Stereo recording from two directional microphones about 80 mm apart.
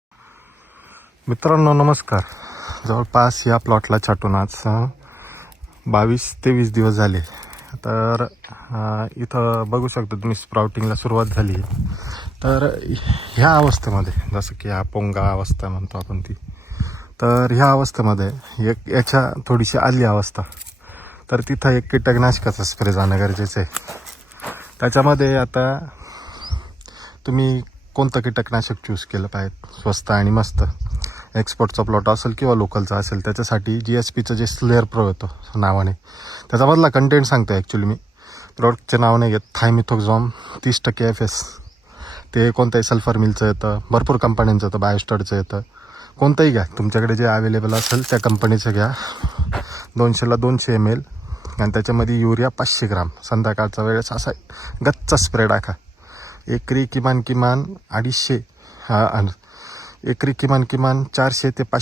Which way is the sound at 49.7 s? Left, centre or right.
Right.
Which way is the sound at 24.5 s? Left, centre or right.
Right.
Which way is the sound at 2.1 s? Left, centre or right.
Right.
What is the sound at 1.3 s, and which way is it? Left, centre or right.
Speech, centre.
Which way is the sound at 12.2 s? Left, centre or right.
Right.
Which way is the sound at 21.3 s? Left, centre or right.
Right.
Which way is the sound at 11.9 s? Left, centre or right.
Right.